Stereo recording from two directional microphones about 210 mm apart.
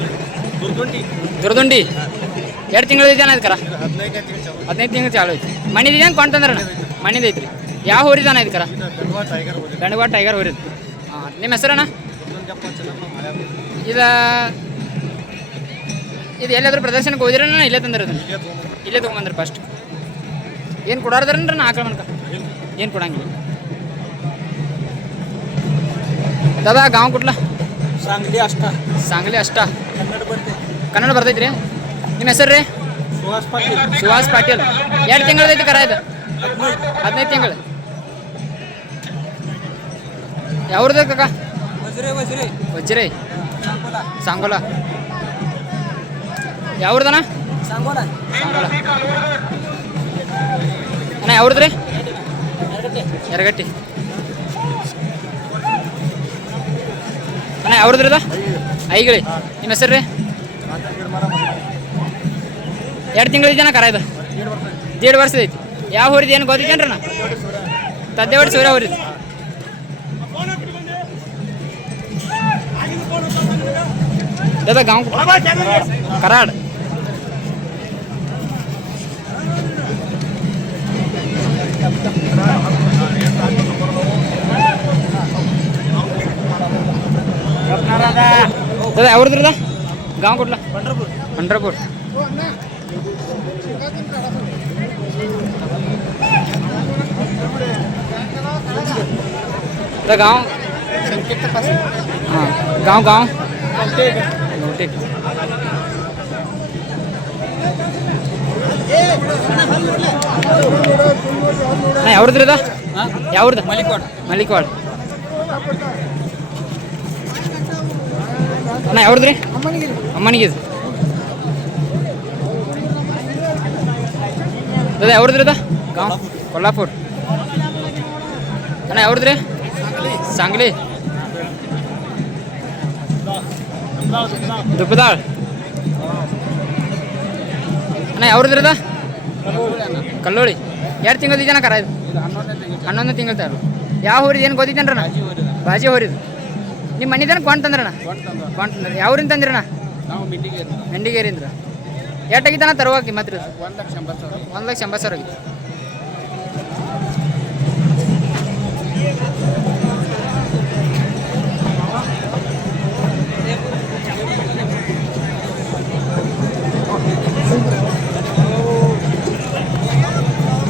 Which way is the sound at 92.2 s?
40° left (ahead or behind).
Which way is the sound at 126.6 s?
20° right (ahead or behind).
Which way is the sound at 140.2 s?
20° right (ahead or behind).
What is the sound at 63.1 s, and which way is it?
A man's voice, 30° right (ahead or behind).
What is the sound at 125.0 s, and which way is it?
A man's voice, 25° right (ahead or behind).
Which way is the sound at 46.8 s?
25° right (ahead or behind).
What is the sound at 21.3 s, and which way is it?
A man's voice, 25° right (ahead or behind).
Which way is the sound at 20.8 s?
15° right (ahead or behind).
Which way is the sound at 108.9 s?
35° left (ahead or behind).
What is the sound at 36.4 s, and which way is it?
Speech, 55° right (ahead or behind).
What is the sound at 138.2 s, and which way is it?
A man's voice, 20° right (ahead or behind).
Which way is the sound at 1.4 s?
25° right (ahead or behind).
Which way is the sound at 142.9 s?
20° right (ahead or behind).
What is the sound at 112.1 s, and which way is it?
A man's voice, 30° right (ahead or behind).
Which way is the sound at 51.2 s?
25° right (ahead or behind).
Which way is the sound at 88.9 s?
30° right (ahead or behind).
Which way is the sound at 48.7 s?
55° right (ahead or behind).